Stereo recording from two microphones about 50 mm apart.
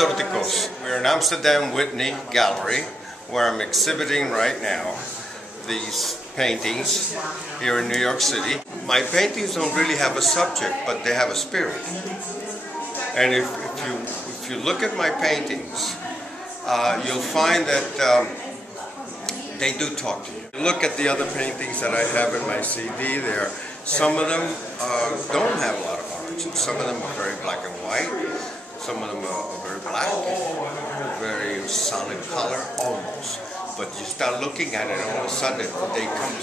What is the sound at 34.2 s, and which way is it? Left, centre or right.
A man's voice, centre.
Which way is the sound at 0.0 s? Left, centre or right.
Centre.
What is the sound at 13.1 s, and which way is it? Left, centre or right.
A man's voice, centre.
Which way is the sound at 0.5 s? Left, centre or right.
Centre.